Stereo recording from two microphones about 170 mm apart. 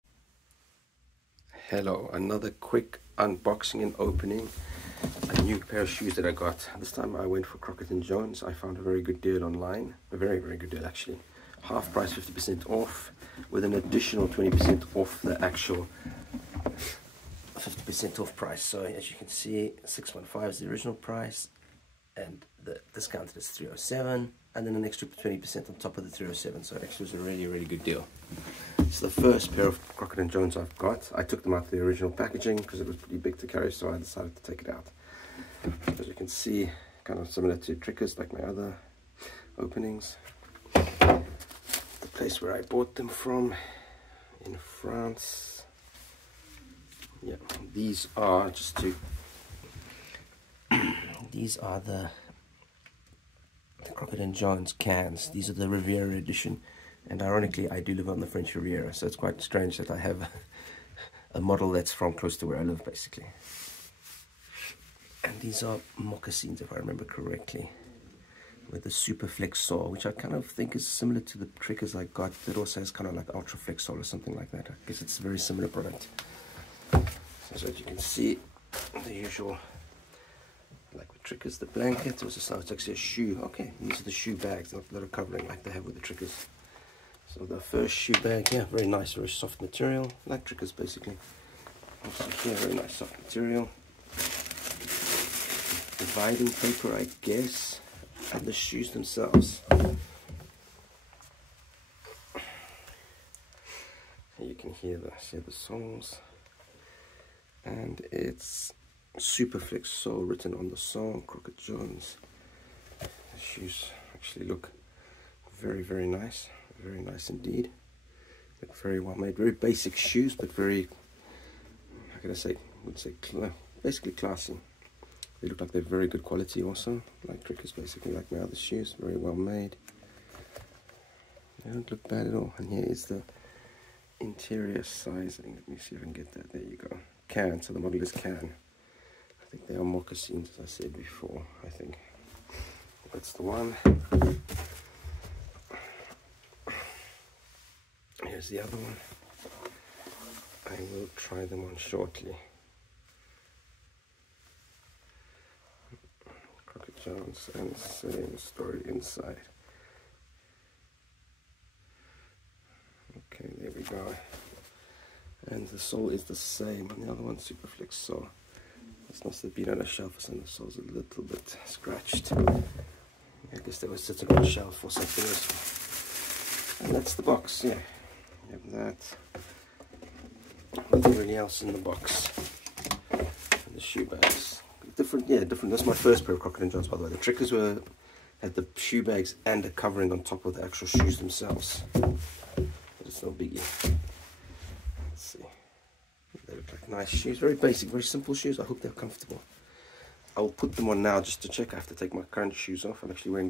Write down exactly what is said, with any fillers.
Hello, another quick unboxing and opening. A new pair of shoes that I got. This time I went for Crockett and Jones. I found a very good deal online. A very, very good deal actually. Half price, fifty percent off, with an additional twenty percent off the actual fifty percent off price. So as you can see, six one five is the original price, and the discounted is three oh seven, and then an extra twenty percent on top of the three oh seven. So it actually was a really, really good deal. It's the first pair of Crockett and Jones I've got. I took them out of the original packaging because it was pretty big to carry, so I decided to take it out. As you can see, kind of similar to Trickers, like my other openings. The place where I bought them from, in France. Yeah, these are just to these are the, the Crockett and Jones cans. These are the Riviera edition, and ironically I do live on the French Riviera, so it's quite strange that I have a model that's from close to where I live, basically. And these are moccasins, if I remember correctly, with the Superflex sole, which I kind of think is similar to the Trickers I got, that also has kind of like Ultraflex sole or something like that. I guess it's a very similar product. So as you can see, the usual, like with Trickers, the blanket. Also, so it's actually a shoe. Okay, these are the shoe bags, not a lot of covering like they have with the Trickers. So the first shoe bag, yeah, very nice, very soft material, like Trickers basically. Also here, very nice soft material. Dividing paper, I guess, and the shoes themselves. You can hear the, hear the soles, and it's Superflex sole written on the sole, Crockett Jones. The shoes actually look very, very nice, very nice indeed. Look very well made, very basic shoes, but very, how can I say, I would say cl basically classy. They look like they're very good quality also, like Trickers basically, like my other shoes, very well made. They don't look bad at all. And here is the interior sizing. Let me see if I can get that. There you go. Can, so the model is can. I think they are moccasins, as I said before, I think. That's the one. Here's the other one. I will try them on shortly. Crockett Jones, and same story inside. Okay, there we go. And the sole is the same on the other one, Superflex sole. This must have been on a shelf, and the sole's a little bit scratched. I guess they were sitting on a shelf or something else. And that's the box, yeah. You have that. Nothing really else in the box. And the shoe bags. Different, yeah, different. That's my first pair of Crockett and Jones, by the way. The Trickers were had the shoe bags and a covering on top of the actual shoes themselves. But it's no biggie. Let's see. They look like nice shoes. Very basic, very simple shoes. I hope they're comfortable. I will put them on now just to check. I have to take my current shoes off. I'm actually wearing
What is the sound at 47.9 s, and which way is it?
Speech, 30° left (ahead or behind).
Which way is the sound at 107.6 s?
10° left (ahead or behind).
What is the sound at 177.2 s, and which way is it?
Speech, 25° left (ahead or behind).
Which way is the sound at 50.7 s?
35° left (ahead or behind).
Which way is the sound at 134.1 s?
10° left (ahead or behind).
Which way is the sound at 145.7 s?
20° left (ahead or behind).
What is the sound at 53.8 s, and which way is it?
Speech, 25° left (ahead or behind).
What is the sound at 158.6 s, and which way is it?
Speech, 10° left (ahead or behind).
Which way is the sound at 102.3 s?
15° left (ahead or behind).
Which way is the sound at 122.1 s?
20° left (ahead or behind).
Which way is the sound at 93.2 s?
20° left (ahead or behind).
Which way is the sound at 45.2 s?
10° left (ahead or behind).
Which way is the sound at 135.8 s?
10° left (ahead or behind).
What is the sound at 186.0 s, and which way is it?
Speech, 20° left (ahead or behind).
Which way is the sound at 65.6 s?
30° left (ahead or behind).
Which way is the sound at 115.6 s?
15° left (ahead or behind).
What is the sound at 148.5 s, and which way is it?
Speech, 10° left (ahead or behind).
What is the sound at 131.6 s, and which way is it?
Speech, 25° left (ahead or behind).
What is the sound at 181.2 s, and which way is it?
Speech, 25° left (ahead or behind).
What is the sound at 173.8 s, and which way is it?
Speech, 20° left (ahead or behind).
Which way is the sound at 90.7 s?
20° left (ahead or behind).